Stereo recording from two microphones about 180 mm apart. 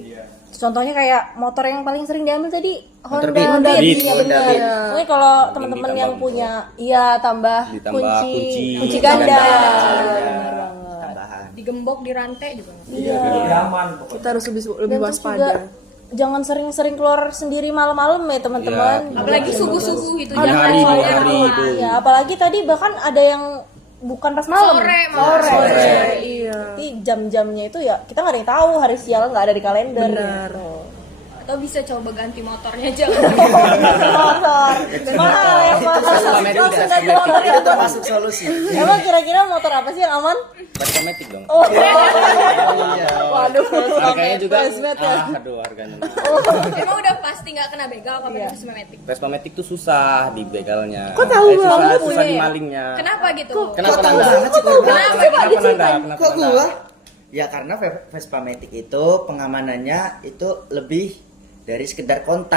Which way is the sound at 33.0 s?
55° left (ahead or behind).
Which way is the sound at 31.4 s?
50° left (ahead or behind).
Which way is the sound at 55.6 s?
45° right (ahead or behind).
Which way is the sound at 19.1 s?
50° left (ahead or behind).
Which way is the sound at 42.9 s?
55° right (ahead or behind).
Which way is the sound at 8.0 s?
50° right (ahead or behind).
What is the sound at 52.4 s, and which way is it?
Speech, 50° right (ahead or behind).